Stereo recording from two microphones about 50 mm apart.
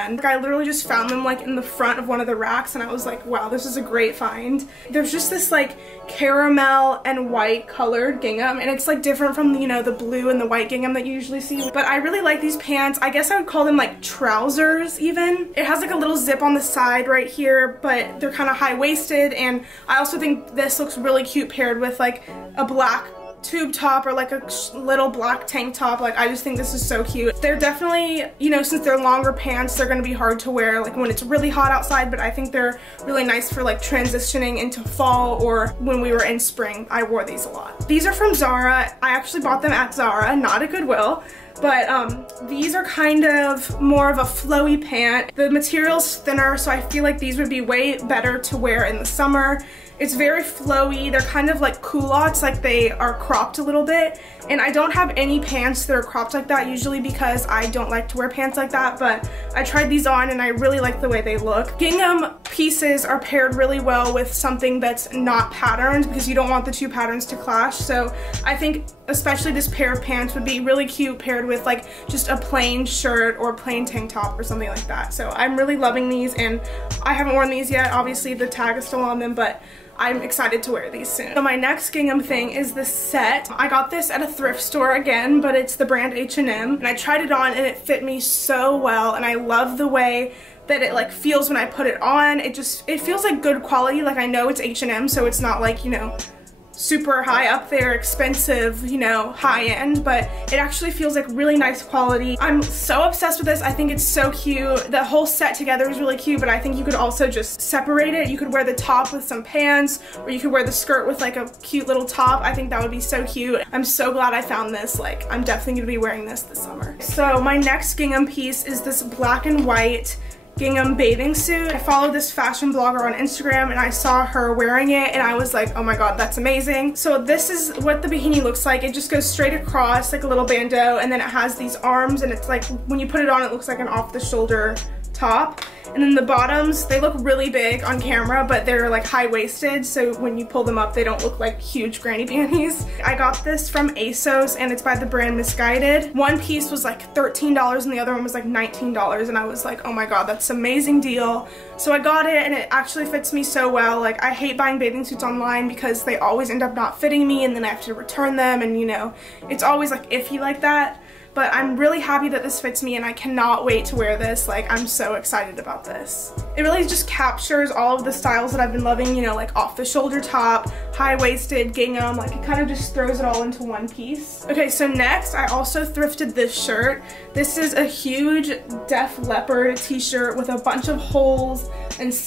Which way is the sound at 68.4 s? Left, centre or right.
Centre.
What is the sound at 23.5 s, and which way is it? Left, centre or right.
A woman's voice, centre.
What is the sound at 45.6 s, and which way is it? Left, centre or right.
Speech, centre.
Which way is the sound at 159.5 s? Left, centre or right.
Centre.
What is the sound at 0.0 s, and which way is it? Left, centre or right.
A woman's voice, centre.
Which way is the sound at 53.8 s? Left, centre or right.
Centre.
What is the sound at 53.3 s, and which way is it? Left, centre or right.
A woman's voice, centre.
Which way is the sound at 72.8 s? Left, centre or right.
Centre.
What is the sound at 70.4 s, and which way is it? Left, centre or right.
Speech, centre.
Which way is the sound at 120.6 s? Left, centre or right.
Centre.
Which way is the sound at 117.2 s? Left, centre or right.
Centre.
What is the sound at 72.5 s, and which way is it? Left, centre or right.
Speech, centre.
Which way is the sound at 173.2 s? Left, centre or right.
Right.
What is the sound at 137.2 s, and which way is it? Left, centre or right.
Speech, centre.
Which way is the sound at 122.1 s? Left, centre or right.
Centre.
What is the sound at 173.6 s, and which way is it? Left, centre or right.
A woman's voice, centre.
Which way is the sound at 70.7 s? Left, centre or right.
Centre.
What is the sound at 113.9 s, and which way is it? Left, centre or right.
A woman's voice, centre.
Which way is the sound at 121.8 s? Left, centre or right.
Centre.